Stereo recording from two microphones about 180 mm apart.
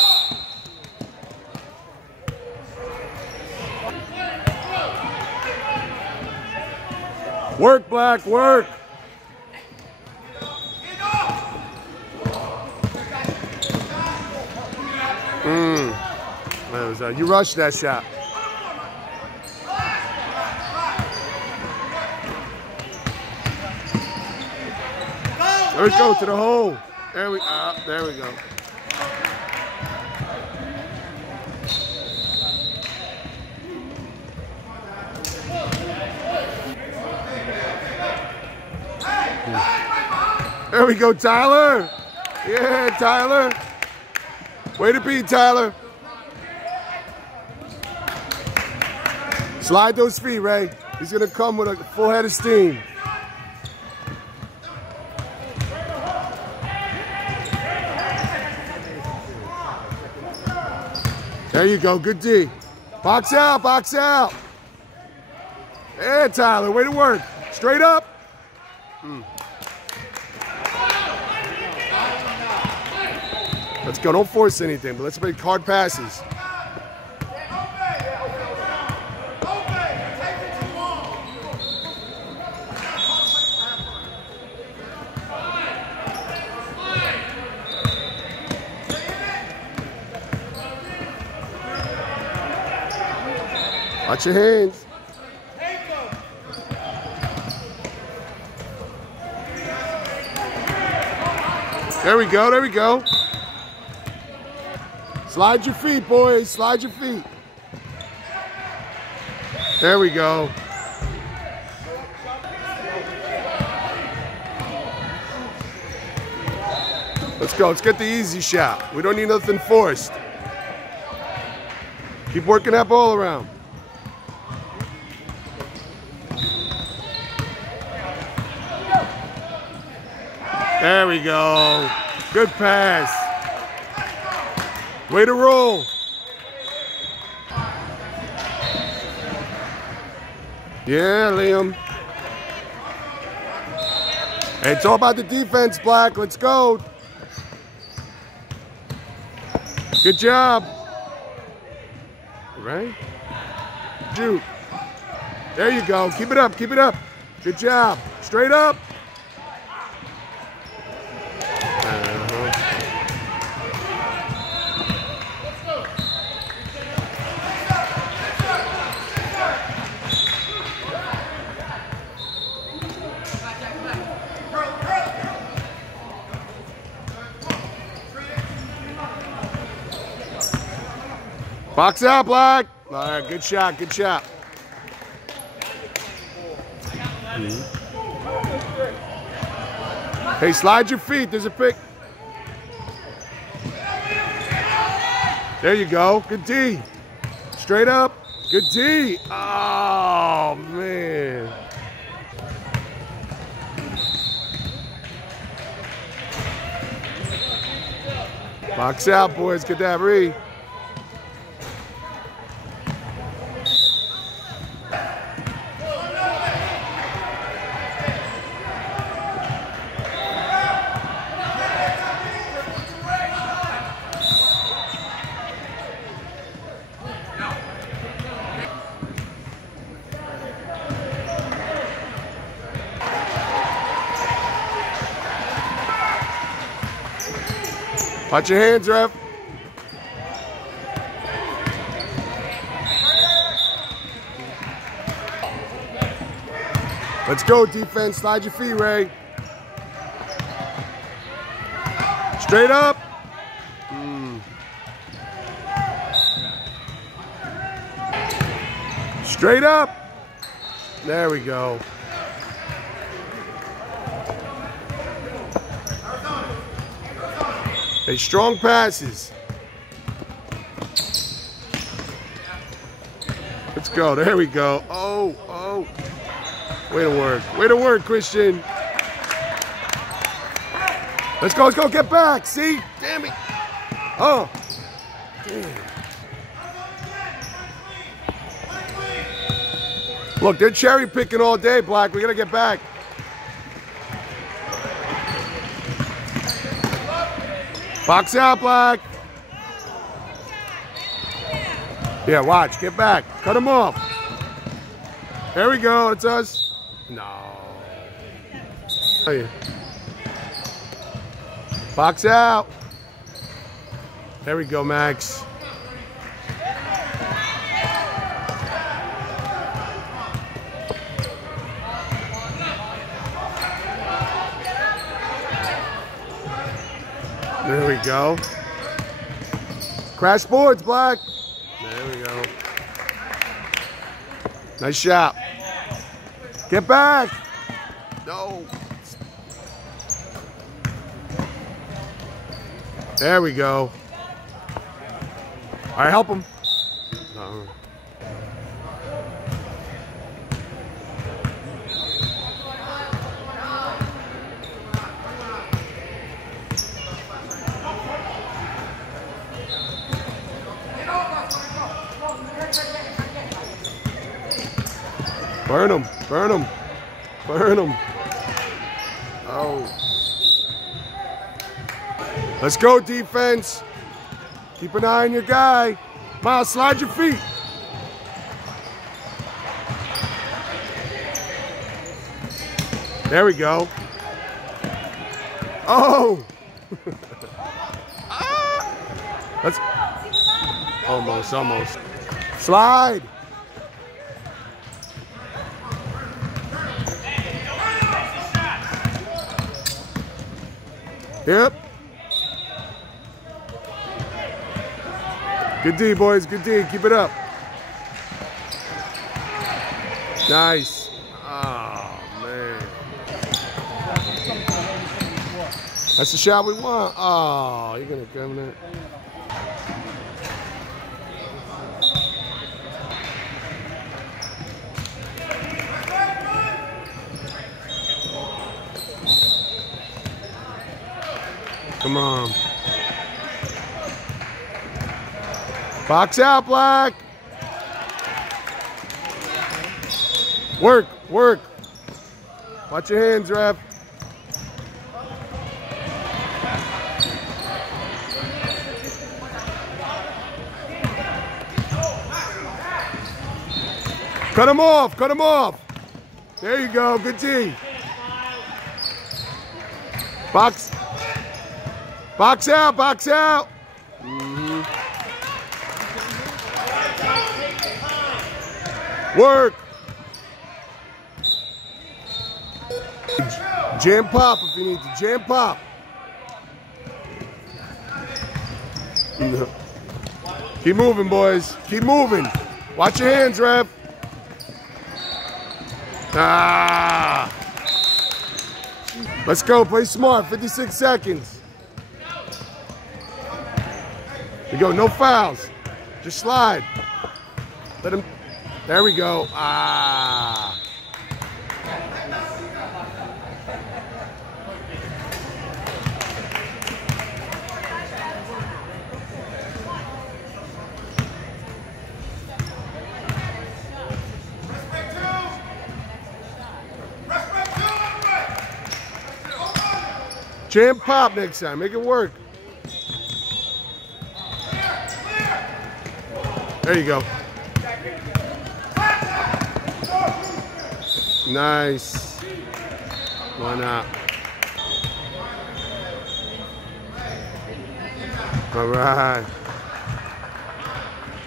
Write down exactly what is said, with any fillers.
Work, Black, work. Mm. That was, uh, you rushed that shot. There we go, to the hole. There we, uh, there we go. There we go, Tyler. Yeah, Tyler. Way to be, Tyler. Slide those feet, Ray. He's going to come with a full head of steam. There you go, good D. Box out, box out. Yeah, Tyler, way to work. Straight up. Mm. Let's go, don't force anything, but let's make hard passes. Watch your hands. There we go, there we go. Slide your feet, boys. Slide your feet. There we go. Let's go. Let's get the easy shot. We don't need nothing forced. Keep working that ball around. There we go. Good pass. Way to roll. Yeah, Liam. Hey, it's all about the defense, Black. Let's go. Good job. Right? Shoot. There you go. Keep it up. Keep it up. Good job. Straight up. Box out, Black. All right, good shot, good shot. Mm-hmm. Hey, slide your feet. There's a pick. There you go. Good D. Straight up. Good D. Oh, man. Box out, boys. Get that re. Watch your hands, ref. Let's go, defense. Slide your feet, Ray. Straight up. Mm. Straight up. There we go. Hey, strong passes. Let's go. There we go. Oh, oh. Way to work. Way to work, Christian. Let's go. Let's go. Get back. See? Damn it. Oh. Damn. Look, they're cherry picking all day, Black. We got to get back. Box out, Black. Yeah, watch. Get back. Cut him off. There we go. It's us. No. Oh, yeah. Box out. There we go, Max. There we go. Crash boards, Black. There we go. Nice shot. Get back. No. There we go. All right, help him. No. Burn him, burn him, burn him. Oh. Let's go, defense. Keep an eye on your guy. Miles, slide your feet. There we go. Oh. Ah. Let's. Almost, almost. Slide. Yep. Good D, boys. Good D. Keep it up. Nice. Oh, man. That's the shot we want. Oh, you're going to come in. Come on. Box out, Black. Work, work. Watch your hands, ref. Cut him off, cut him off. There you go, good D. Box. Box out, box out. Mm-hmm. Work. Jam pop if you need to. Jam pop. No. Keep moving, boys. Keep moving. Watch your hands, ref. Ah. Let's go. Play smart. fifty-six seconds. There we go, no fouls. Just slide. Let him, there we go. Ah. Jam pop next time, make it work. There you go. Nice. One out. All right.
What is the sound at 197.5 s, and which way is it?
Basketball bounce, 10° left (ahead or behind).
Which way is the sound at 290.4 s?
10° right (ahead or behind).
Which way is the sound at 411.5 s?
5° right (ahead or behind).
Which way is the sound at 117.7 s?
5° right (ahead or behind).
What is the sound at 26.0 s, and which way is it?
Speech, 5° left (ahead or behind).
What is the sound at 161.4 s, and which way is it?
Basketball bounce, 35° right (ahead or behind).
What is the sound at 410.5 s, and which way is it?
Speech, 15° left (ahead or behind).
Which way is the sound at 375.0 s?
20° right (ahead or behind).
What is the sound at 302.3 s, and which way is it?
Speech, 10° right (ahead or behind).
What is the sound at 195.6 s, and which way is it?
Speech, 5° left (ahead or behind).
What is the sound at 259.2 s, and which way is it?
Speech, 15° right (ahead or behind).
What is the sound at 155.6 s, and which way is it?
Speech, centre (ahead or behind).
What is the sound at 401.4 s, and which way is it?
Speech, 20° left (ahead or behind).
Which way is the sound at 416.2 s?
30° left (ahead or behind).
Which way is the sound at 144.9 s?
20° right (ahead or behind).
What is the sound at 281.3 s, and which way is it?
Speech, 10° right (ahead or behind).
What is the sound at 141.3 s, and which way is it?
Speech, centre (ahead or behind).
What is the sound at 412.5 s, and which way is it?
Music, 15° right (ahead or behind).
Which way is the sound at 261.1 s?
10° right (ahead or behind).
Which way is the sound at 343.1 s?
Centre (ahead or behind).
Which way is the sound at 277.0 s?
5° right (ahead or behind).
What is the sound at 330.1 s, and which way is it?
Speech, 15° right (ahead or behind).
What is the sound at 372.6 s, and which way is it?
A man's voice, centre (ahead or behind).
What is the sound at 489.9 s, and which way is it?
Speech, 25° right (ahead or behind).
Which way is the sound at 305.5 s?
10° left (ahead or behind).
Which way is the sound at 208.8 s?
Centre (ahead or behind).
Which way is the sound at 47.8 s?
70° right (ahead or behind).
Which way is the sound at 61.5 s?
25° left (ahead or behind).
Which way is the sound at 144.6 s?
Centre (ahead or behind).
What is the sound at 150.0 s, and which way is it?
Speech, 5° left (ahead or behind).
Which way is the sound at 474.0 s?
20° left (ahead or behind).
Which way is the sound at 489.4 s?
Centre (ahead or behind).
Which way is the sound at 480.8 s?
Centre (ahead or behind).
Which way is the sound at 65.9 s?
15° left (ahead or behind).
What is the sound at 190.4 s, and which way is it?
A man's voice, 5° right (ahead or behind).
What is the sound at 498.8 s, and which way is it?
Speech, 10° left (ahead or behind).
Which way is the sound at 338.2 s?
5° right (ahead or behind).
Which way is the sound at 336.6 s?
15° right (ahead or behind).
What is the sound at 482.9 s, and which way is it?
Speech, 5° right (ahead or behind).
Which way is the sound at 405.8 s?
15° left (ahead or behind).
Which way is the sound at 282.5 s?
10° right (ahead or behind).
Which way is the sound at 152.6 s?
5° left (ahead or behind).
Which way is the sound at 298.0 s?
5° left (ahead or behind).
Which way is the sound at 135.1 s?
5° left (ahead or behind).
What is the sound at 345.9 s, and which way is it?
Speech, 10° left (ahead or behind).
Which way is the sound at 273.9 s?
Centre (ahead or behind).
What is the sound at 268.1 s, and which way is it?
Speech, 5° left (ahead or behind).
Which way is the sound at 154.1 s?
Centre (ahead or behind).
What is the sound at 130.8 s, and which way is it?
Speech, centre (ahead or behind).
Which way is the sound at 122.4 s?
5° right (ahead or behind).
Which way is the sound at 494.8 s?
5° right (ahead or behind).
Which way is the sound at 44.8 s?
Centre (ahead or behind).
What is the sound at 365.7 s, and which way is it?
A man's voice, 10° left (ahead or behind).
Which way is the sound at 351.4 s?
10° left (ahead or behind).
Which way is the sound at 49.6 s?
20° right (ahead or behind).